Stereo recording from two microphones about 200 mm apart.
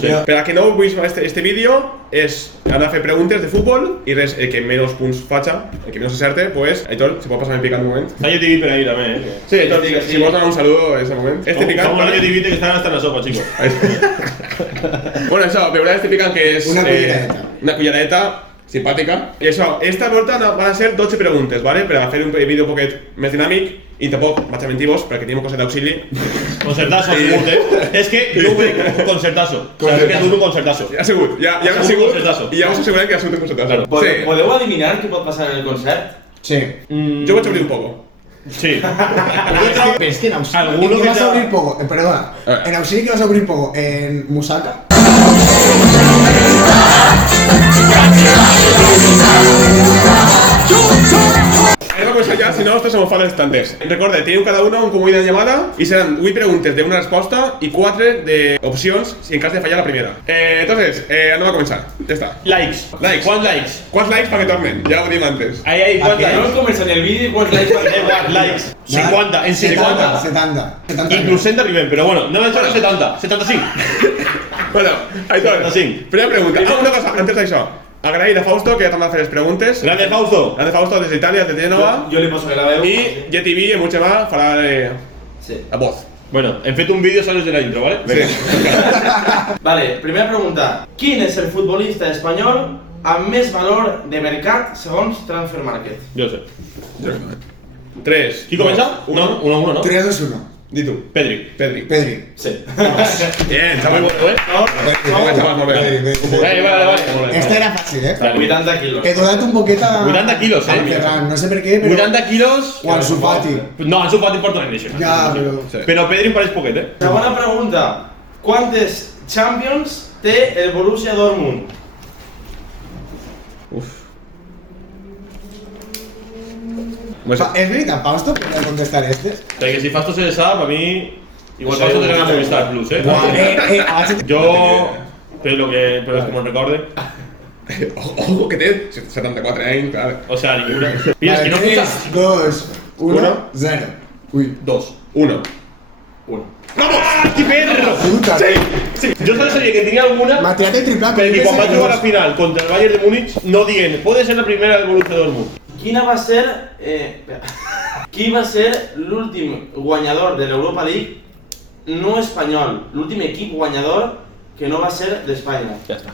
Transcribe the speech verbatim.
Yeah. Per a que no heu vist este, este vídeo, és anar a fer preguntes de futbol i res, el que menys punts faça, el que menys acerte, pues, Aitor, se pot passar en picant un moment. Está yo T V per ahí també, eh? Sí, Aitor, si, si vols donar un saludo en ese moment. Este picant... Vamos a yo T V que están hasta en la sopa, chicos. Bueno, això, veurà este picant que és... Una culleradeta. Eh, una culleradeta simpàtica. I això, esta volta van a ser dotze preguntes, ¿vale? Per a fer un vídeo un poquet més dinàmic i tampoc vaig a mentir-vos perquè tenim cosas d'auxili. Concertazo, sí. eh? És que jo ho veig concertazo. O sea, és que és un concertazo. Ja ha sigut, ja, ja ha sigut. I ja us assegurem que ha sigut un concertazo. Claro. Sí. ¿Podeu adivinar què pot passar en el concert? Sí. Mm. Jo vaig obrir un poco. Sí. Pero es que en Auxili que vas a abrir poco, eh, perdona, en Auxili que vas a abrir poco, en Musaka. Era pues allá, si no, estos somos fans estantes. Recordeu, teniu cada uno un comodín de llamada y serán vuit preguntes de una respuesta y quatre de opcions si en cas de fallar la primera. Eh, entonces, eh, no va a comenzar. Ya está. Likes. Likes. ¿Cuántos likes? ¿Cuántos likes para que tornen? Ya lo dije antes. Ahí, ahí, ¿cuántos likes? No comença en el vídeo, ¿cuántos likes para que likes? cincuenta, en cincuenta. setenta. Incluso en Ribén, pero bueno, no me han hecho setenta. setenta sí. Bueno, Aitor, sí. Primera pregunta. Ah, una cosa, antes de això. Agrair a Fausto, que ja t'han de fer les preguntes. Grande Fausto! Grande Fausto, des d'Itàlia, des de Gènova. Jo li poso la veu. I G T V, en mucho más, farà eh, sí. la voz. Bueno, hem fet un vídeo sols de la intro, ¿vale? Sí. Vale, primera pregunta. Quin és el futbolista espanyol amb més valor de mercat segons Transfermarkt? Jo sé. Jo sé. tres. Qui comença? uno a uno, ¿no? tres dos uno. Di tu. Pedri. Pedri. Pedri. Sí. Bien, está muy bueno, ¿eh? No, Pedri. Vale, vale, vale. Este era fácil, ¿eh? vuitanta kilos. He donat un poquet a... vuitanta kilos, eh? Ferran, no sé per què, però... vuitanta kilos... O Ansu Fati. No, Ansu Fati porta una néixer. Ja, però... Però Pedri em pareix poquet, eh? Segona pregunta. Quantes Champions té el Borussia Dortmund? Uf. Pa, ¿es veritat, Fausto, que no contestar este? Perquè si Fausto se sap, a mi... Igual Fausto te gana Movistar Plus, eh? eh, eh Yo... Pero lo que... Pero es como recorde... Ojo que té setanta-quatre anys, clar. O sea, ninguna. Mira, es que no escucha... tres, dos, uno, cero. Uy. dos, uno. uno. ¡Vamos! ¡Qué perro! Puta, sí, sí. Yo solo sabía que tenía alguna. Matías de triplaco. Pero que cuando va a jugar a la final contra el Bayern de Múnich, no digan, puede ser la primera del Borussia Dortmund. Quina va ser... Eh, qui va ser l'últim guanyador de l'Europa League no espanyol? L'últim equip guanyador que no va ser d'Espanya. Ja està.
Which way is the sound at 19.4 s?
55° right (ahead or behind).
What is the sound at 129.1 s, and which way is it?
Speech, 55° right (ahead or behind).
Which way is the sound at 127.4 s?
35° right (ahead or behind).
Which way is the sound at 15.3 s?
50° right (ahead or behind).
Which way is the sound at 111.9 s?
45° right (ahead or behind).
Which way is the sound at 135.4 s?
45° right (ahead or behind).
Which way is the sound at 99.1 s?
40° right (ahead or behind).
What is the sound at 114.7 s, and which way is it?
Speech, 40° right (ahead or behind).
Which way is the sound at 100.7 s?
50° right (ahead or behind).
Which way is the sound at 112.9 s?
30° right (ahead or behind).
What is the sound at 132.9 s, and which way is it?
Speech, 45° right (ahead or behind).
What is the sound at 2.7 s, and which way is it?
Speech, 55° right (ahead or behind).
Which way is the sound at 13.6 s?
60° right (ahead or behind).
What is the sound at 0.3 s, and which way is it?
Speech, 55° right (ahead or behind).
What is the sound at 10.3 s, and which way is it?
A man's voice, 50° right (ahead or behind).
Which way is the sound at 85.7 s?
50° right (ahead or behind).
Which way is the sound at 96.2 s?
40° right (ahead or behind).